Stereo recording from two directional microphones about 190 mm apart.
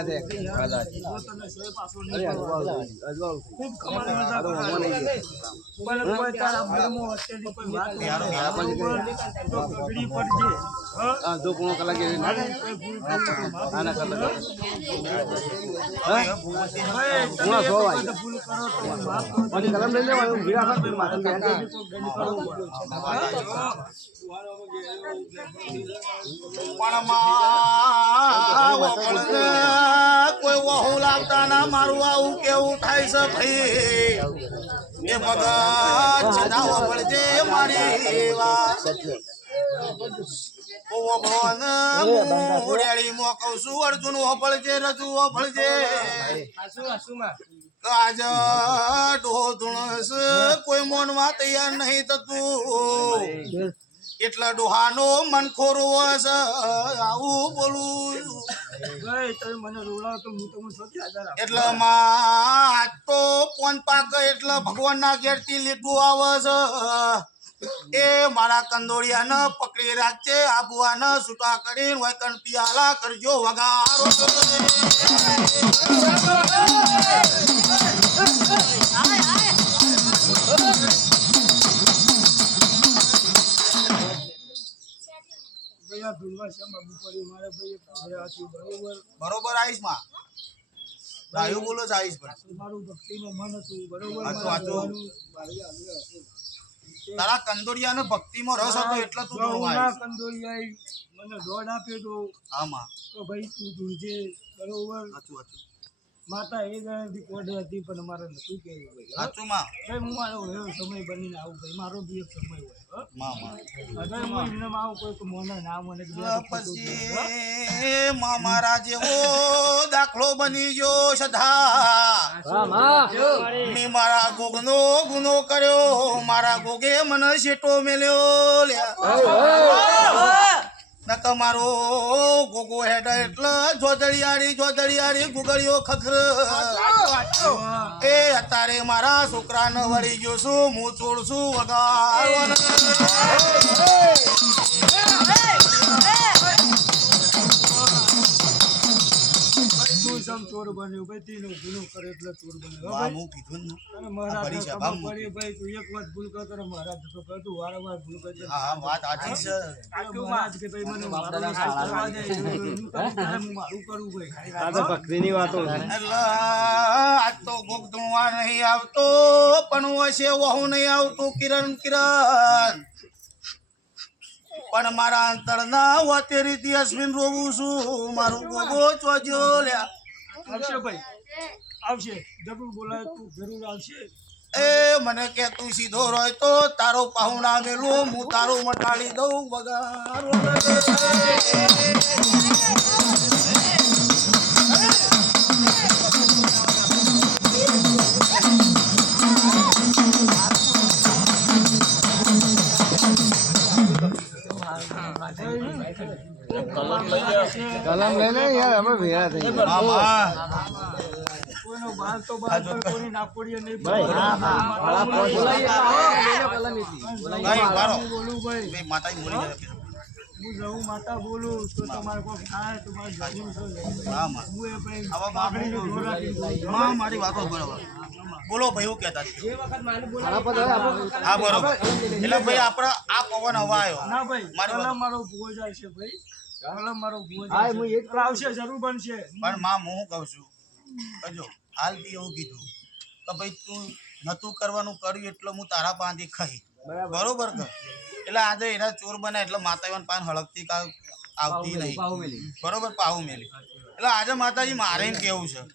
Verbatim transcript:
કોઈ વહુ લાગતા ના મારું આવું કેવું થાય છે ભાઈ એ મગજ ચડાવો પડજે મારી વાત ઓ ભવન મુરેડી મો કહું છું અર્જુન હો પડજે રજુ હો પડજે આજ ડોહ ધુણસ કોઈ મોનમાં તૈયાર નહીં થતું એટલા ડોહાનો મન ખોરો છે આવું બોલું એટલે માં તો પોન પાક એટલે ભગવાન ના ઘેર થી લીધું આવે છે એ મારા કંદોળિયા ને પકડી રાખજે આબુઆ ને છૂટા કરી વૈકણ પિયાલા કરજો વગારો બરોબર આઈશ માં રાયુ બોલો છે આઈશ પણ મારું ભક્તિમાં મન હતું બરોબર તારા કંદોરિયા ને ભક્તિમાં રસ હતો એટલે તું આઈશ કંદોરિયા મને દોડ આપ્યો તો આમાં તો ભાઈ તું ધૂળજે બરોબર સાચું સાચું માતા એ ગણતી કોડે હતી પણ મારે નતું કેવું ભાઈ સાચું માં ભાઈ હું મારો એવો સમય બનીને આવું ભાઈ મારો બી એક સમય હોય માં માં અગર હું એમને આવું કોઈ મોને ના મને પછી માં મારા જેવો દાખલો બની ગયો સદા હા માં મે મારા ગોગનો ગુનો કર્યો મારા ગોગે મને શેટો મેલ્યો લ્યા નકા મારો ગોગો હેડ એટલે જોદડિયારી જોદડિયારી ગુગળિયો ખખર એ અત્યારે મારા છોકરાને વળી ગયો છું હું છોડશું વગાડવાનો સમ ચોર બન્યો ભાઈ તીનો ગુનો કરે એટલે ચોર બન્યો ભાઈ હું કીધું ને અને મારા પરીક્ષા પડી ભાઈ તું એક વાત ભૂલ કરતો ને મહારાજ તો કરતું વારંવાર ભૂલ કરતો હા વાત સાચી છે આટલું મહારાજ કે ભાઈ મને બાપડાના કરવા દે હું મારું કરું ભાઈ આ તો ભક્તિની વાતો એટલે આજ તો ગોગધુણવા નહીં આવતો પણ વસે વહુ નહીં આવતું કિરણ કિરણ પણ મારા અંતરના વાતેરી દિયાસ્મીન રોવું છું મારું ગોગો ચોજો લ્યા આવશે ભાઈ આવશે જરૂર બોલાય તું જરૂર આવશે એ મને કે તું સીધો રોય તો તારો પાहुणा મેલું હું તારો મટાડી દઉં વગારો કલમ લઈ લે યાર અમે ભેરા થઈ ગયા કોઈનો બાલ તો બાલ પર કોઈ નાકોડીએ નહીં ભાઈ હા હા વાળા બોલાય કલમ હતી ભાઈ મારો બોલું ભાઈ મે માતાજી બોલી જાય હું જાઉં માતા બોલું તો તમારે કોઈ થાય તો મારે જાજુ છો હા માં હું એ ભાઈ આવા બાગડીનો ઢોર રાખી માં મારી વાતો બરાબર બોલો ભાઈ હું કહેતા છે જે વખત માને બોલાય હા બરાબર એટલે ભાઈ આપડા આ પવન હવા આવ્યો ના ભાઈ મારી મારો ભૂવો જાય છે ભાઈ કલમ મારો ભૂવો જાય હા હું એક આવશે જરૂર બનશે પણ માં હું કહું છું કજો હાલથી એવું કીધું કે ભાઈ તું નતું કરવાનું કર્યું એટલે હું તારા પાંદી ખાઈ બરોબર કર એટલે આજે એના ચોર બને એટલે માતાજીના પાન હળકતી કા આવતી નહીં બરોબર પાહુ મેલી એટલે આજે માતાજી મારે એમ કેવું છે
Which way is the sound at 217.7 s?
5° left (ahead or behind).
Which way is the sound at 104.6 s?
Centre (ahead or behind).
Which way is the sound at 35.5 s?
15° left (ahead or behind).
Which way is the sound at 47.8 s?
15° left (ahead or behind).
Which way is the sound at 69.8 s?
15° left (ahead or behind).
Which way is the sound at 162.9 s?
15° right (ahead or behind).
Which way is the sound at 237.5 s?
15° right (ahead or behind).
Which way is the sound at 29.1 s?
15° left (ahead or behind).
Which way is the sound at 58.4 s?
5° right (ahead or behind).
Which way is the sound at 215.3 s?
20° right (ahead or behind).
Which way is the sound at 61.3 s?
15° left (ahead or behind).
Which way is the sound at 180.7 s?
5° left (ahead or behind).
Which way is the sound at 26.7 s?
15° left (ahead or behind).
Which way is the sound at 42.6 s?
15° left (ahead or behind).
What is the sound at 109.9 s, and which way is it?
Speech, centre (ahead or behind).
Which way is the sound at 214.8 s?
30° right (ahead or behind).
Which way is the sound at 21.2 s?
25° right (ahead or behind).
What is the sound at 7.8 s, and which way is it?
Speech, 10° left (ahead or behind).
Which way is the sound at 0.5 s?
40° left (ahead or behind).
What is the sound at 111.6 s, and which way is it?
Speech, centre (ahead or behind).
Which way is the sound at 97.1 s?
15° left (ahead or behind).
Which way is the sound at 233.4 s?
5° left (ahead or behind).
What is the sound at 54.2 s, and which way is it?
Male singing, 15° left (ahead or behind).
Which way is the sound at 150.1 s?
5° left (ahead or behind).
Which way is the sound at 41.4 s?
15° left (ahead or behind).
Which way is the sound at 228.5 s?
10° left (ahead or behind).